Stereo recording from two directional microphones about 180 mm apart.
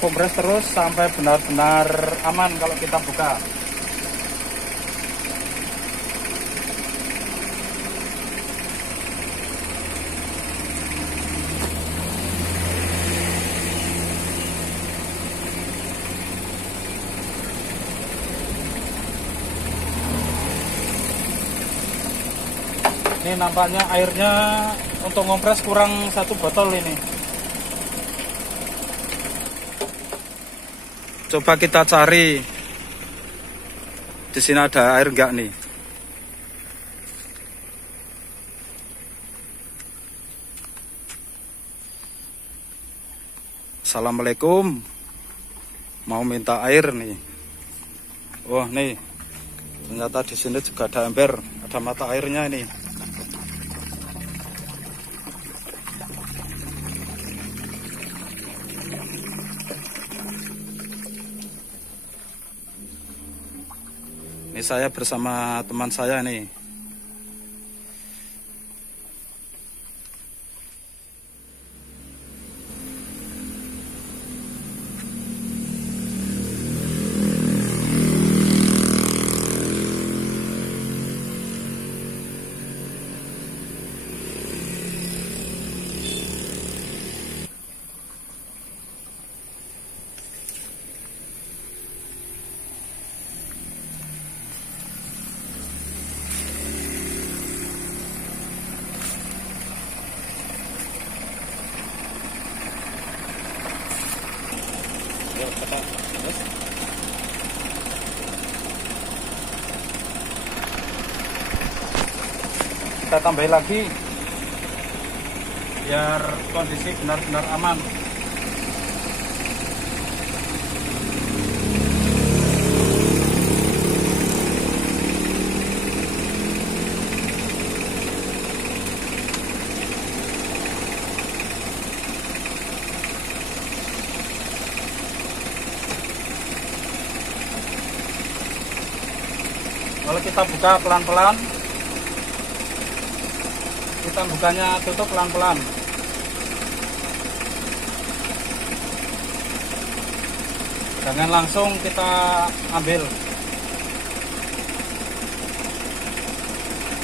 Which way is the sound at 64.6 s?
Centre (ahead or behind).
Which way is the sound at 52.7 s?
20° right (ahead or behind).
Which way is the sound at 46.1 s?
Centre (ahead or behind).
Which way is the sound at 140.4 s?
Centre (ahead or behind).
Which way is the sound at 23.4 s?
10° left (ahead or behind).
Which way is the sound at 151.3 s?
Centre (ahead or behind).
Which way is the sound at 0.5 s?
10° left (ahead or behind).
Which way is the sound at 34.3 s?
Centre (ahead or behind).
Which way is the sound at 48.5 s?
Centre (ahead or behind).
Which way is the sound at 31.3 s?
5° right (ahead or behind).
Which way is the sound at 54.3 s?
15° right (ahead or behind).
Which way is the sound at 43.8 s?
Centre (ahead or behind).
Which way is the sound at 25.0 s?
5° right (ahead or behind).